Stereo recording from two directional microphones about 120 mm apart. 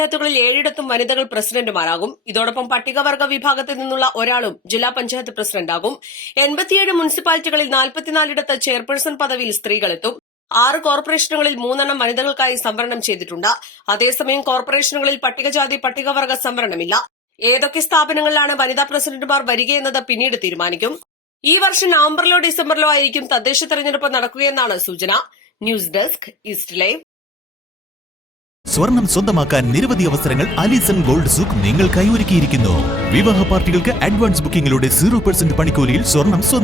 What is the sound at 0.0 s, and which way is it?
A woman's voice, 20° left (ahead or behind).